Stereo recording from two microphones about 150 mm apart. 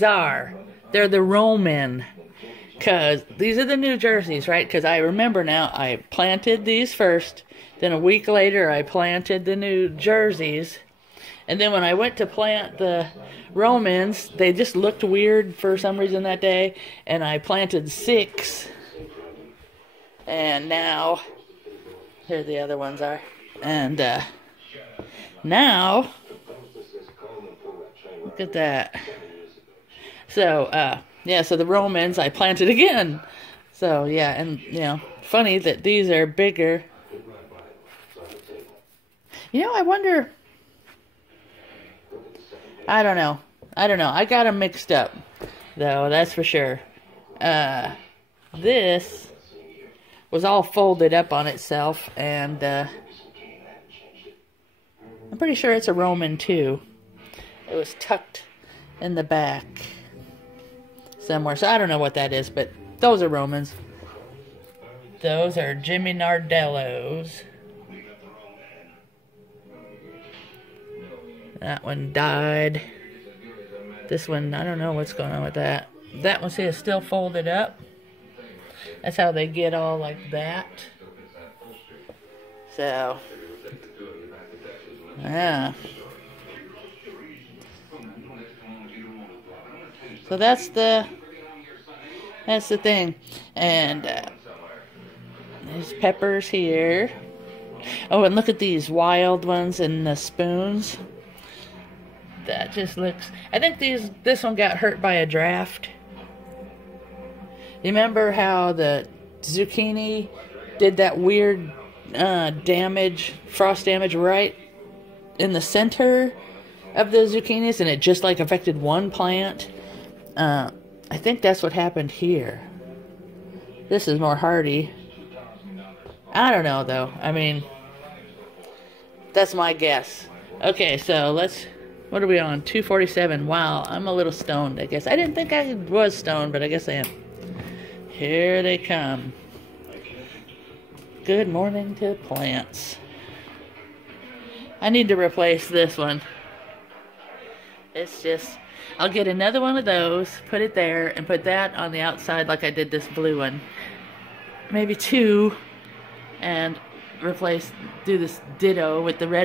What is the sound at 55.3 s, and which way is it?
Speech, 30° left (ahead or behind).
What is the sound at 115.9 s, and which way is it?
Speech, 30° left (ahead or behind).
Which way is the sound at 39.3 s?
20° left (ahead or behind).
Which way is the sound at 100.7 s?
15° left (ahead or behind).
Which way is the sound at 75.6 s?
15° left (ahead or behind).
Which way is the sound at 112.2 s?
Centre (ahead or behind).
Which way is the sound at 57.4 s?
30° left (ahead or behind).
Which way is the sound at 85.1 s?
20° left (ahead or behind).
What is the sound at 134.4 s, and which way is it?
Speech, 20° left (ahead or behind).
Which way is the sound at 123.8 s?
30° left (ahead or behind).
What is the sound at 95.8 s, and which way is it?
Speech, 15° left (ahead or behind).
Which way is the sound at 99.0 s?
5° left (ahead or behind).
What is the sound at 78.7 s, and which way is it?
Speech, centre (ahead or behind).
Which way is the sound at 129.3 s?
20° left (ahead or behind).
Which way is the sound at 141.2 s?
20° left (ahead or behind).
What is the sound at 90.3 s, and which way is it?
Speech, 15° left (ahead or behind).